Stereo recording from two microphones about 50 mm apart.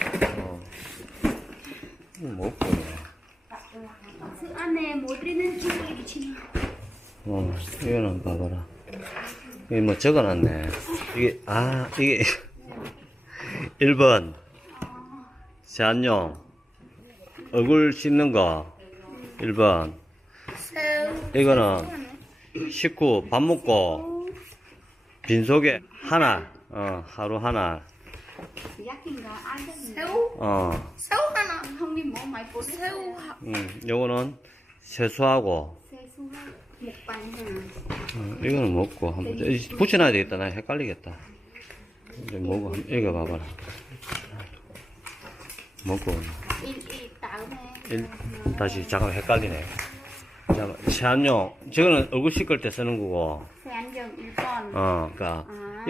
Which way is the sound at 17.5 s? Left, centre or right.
Left.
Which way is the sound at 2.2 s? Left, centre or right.
Centre.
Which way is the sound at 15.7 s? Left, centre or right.
Centre.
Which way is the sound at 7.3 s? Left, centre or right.
Centre.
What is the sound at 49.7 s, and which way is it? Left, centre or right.
Music, centre.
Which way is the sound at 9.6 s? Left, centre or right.
Centre.